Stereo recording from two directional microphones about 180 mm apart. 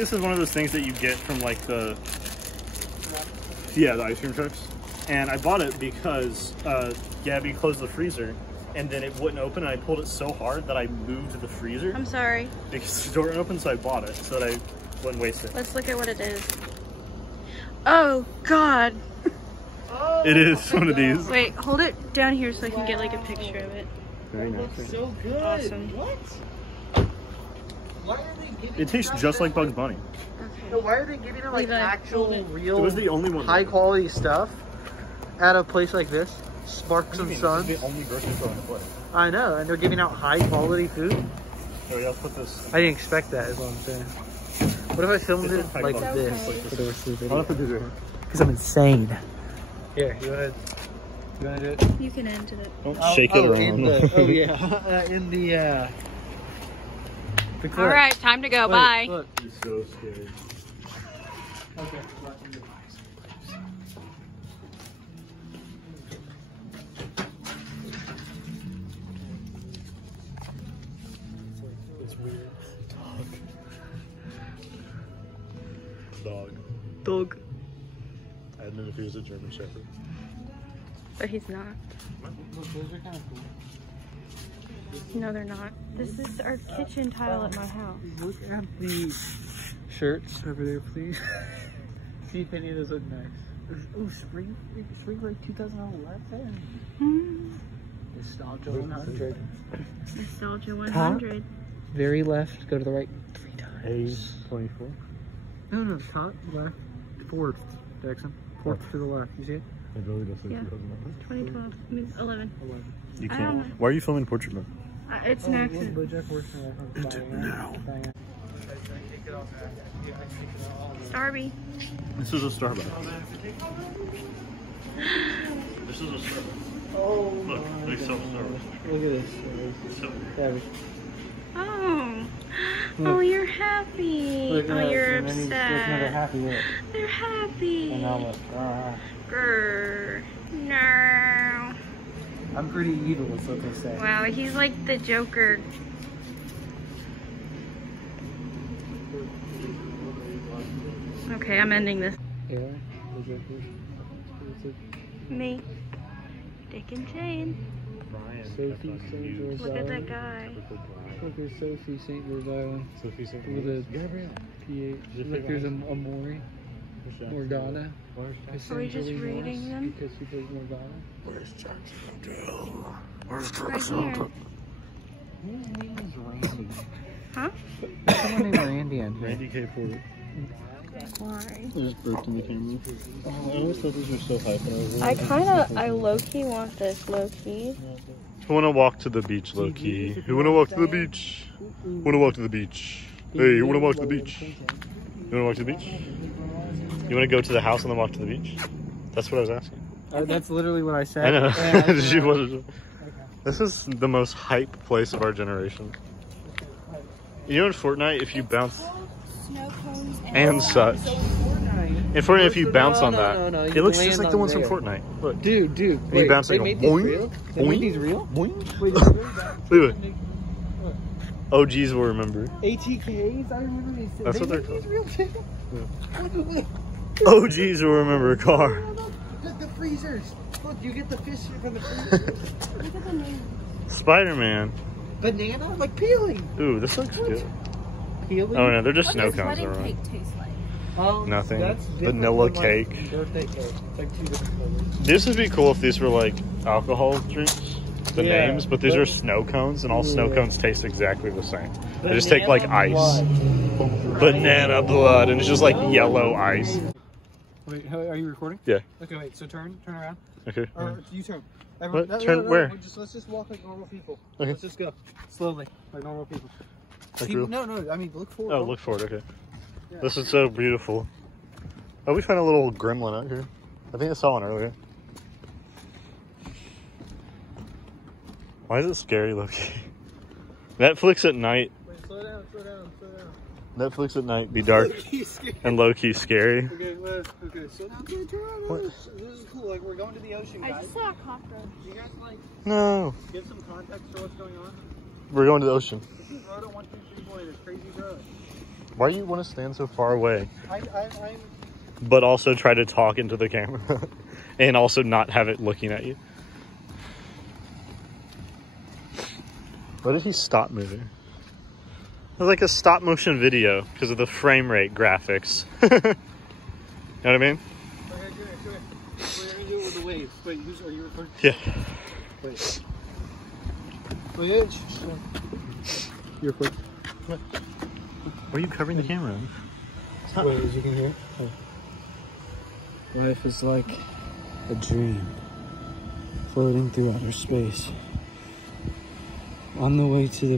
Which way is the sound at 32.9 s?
15° left (ahead or behind).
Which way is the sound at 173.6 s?
15° right (ahead or behind).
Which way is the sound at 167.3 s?
60° right (ahead or behind).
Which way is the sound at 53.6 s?
30° right (ahead or behind).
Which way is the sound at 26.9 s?
35° right (ahead or behind).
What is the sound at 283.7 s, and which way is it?
Speech, 25° right (ahead or behind).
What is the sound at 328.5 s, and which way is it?
Speech, 10° right (ahead or behind).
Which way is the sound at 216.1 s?
20° right (ahead or behind).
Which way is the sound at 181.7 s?
30° left (ahead or behind).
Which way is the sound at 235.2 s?
60° right (ahead or behind).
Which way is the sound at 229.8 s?
60° right (ahead or behind).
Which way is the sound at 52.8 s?
40° right (ahead or behind).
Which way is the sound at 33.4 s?
20° right (ahead or behind).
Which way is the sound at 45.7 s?
15° right (ahead or behind).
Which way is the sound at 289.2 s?
30° right (ahead or behind).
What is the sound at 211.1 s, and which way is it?
Vehicle, 55° right (ahead or behind).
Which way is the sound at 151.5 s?
5° left (ahead or behind).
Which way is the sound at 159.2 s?
15° right (ahead or behind).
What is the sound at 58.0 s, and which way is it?
Speech, centre (ahead or behind).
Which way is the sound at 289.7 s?
55° right (ahead or behind).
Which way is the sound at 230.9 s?
60° right (ahead or behind).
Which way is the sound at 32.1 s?
40° left (ahead or behind).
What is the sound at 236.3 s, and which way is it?
Speech, 10° right (ahead or behind).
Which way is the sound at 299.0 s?
25° right (ahead or behind).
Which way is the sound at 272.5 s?
20° right (ahead or behind).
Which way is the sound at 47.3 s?
20° right (ahead or behind).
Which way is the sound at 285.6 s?
10° right (ahead or behind).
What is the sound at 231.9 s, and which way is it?
Speech, 25° right (ahead or behind).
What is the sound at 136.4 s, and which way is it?
Speech, centre (ahead or behind).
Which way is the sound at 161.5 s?
50° right (ahead or behind).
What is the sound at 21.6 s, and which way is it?
Speech, 15° right (ahead or behind).